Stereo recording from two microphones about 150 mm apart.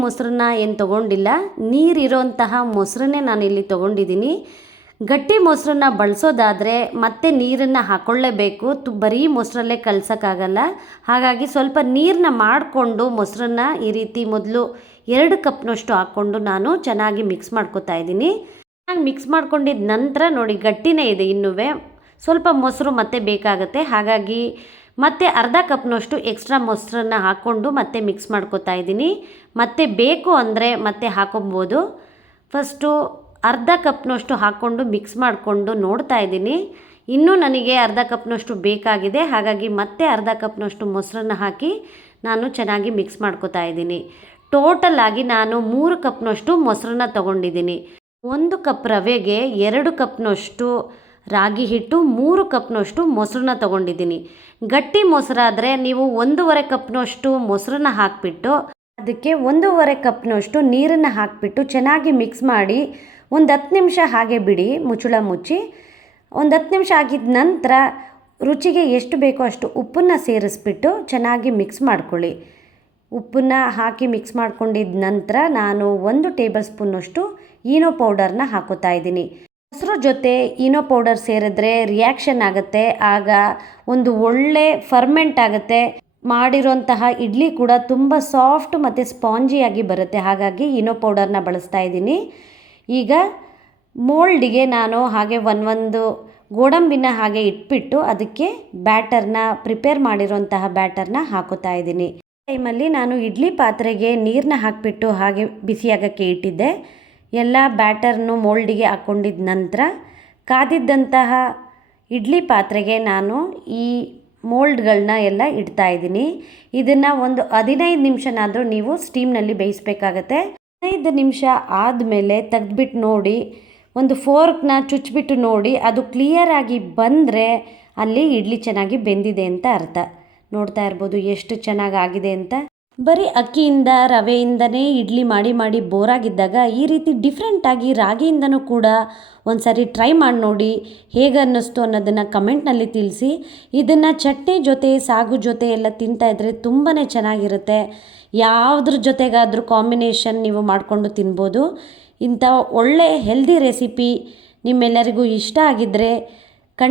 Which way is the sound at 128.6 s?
25° right (ahead or behind).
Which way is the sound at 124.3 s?
25° right (ahead or behind).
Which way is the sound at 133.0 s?
40° right (ahead or behind).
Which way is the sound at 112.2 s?
30° right (ahead or behind).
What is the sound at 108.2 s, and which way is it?
A woman's voice, 20° right (ahead or behind).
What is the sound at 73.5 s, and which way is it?
A woman's voice, 25° right (ahead or behind).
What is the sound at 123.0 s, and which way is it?
A woman's voice, 25° right (ahead or behind).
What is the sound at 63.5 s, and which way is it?
A woman's voice, 20° right (ahead or behind).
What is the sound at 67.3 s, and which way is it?
A woman's voice, 25° right (ahead or behind).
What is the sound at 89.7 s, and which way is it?
A woman's voice, 25° right (ahead or behind).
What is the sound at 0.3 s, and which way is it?
A woman's voice, 25° right (ahead or behind).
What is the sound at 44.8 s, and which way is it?
A woman's voice, 15° right (ahead or behind).